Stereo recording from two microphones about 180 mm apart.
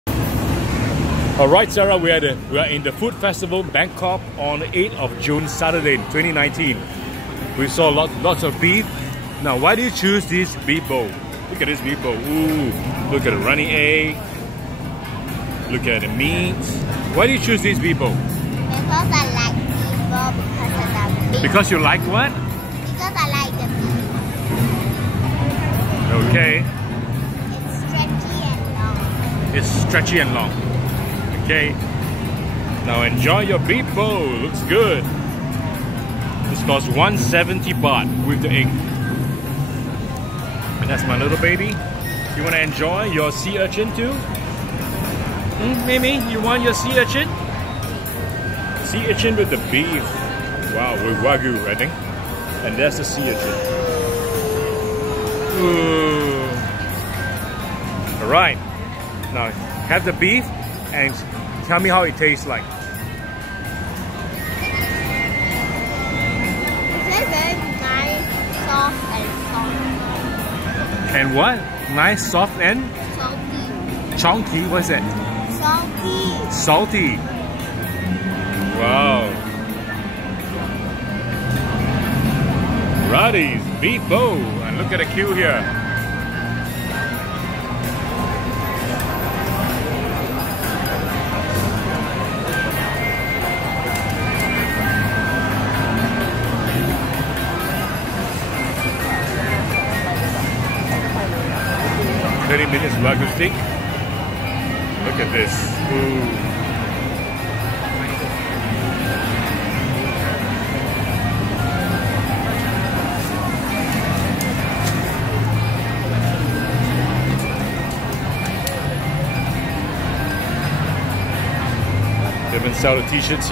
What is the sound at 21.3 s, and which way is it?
Speech, 5° left (ahead or behind).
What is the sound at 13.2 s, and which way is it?
Speech, 5° right (ahead or behind).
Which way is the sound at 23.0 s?
Centre (ahead or behind).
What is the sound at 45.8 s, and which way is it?
Speech, centre (ahead or behind).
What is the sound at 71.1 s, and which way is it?
Speech, 10° left (ahead or behind).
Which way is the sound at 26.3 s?
10° left (ahead or behind).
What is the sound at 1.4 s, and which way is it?
Speech, 25° left (ahead or behind).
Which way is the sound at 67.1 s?
60° left (ahead or behind).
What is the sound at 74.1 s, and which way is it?
A child's voice, 15° left (ahead or behind).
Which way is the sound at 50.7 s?
15° right (ahead or behind).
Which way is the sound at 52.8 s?
20° right (ahead or behind).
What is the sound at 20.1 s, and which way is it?
Vehicle, 10° left (ahead or behind).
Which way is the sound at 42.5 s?
Centre (ahead or behind).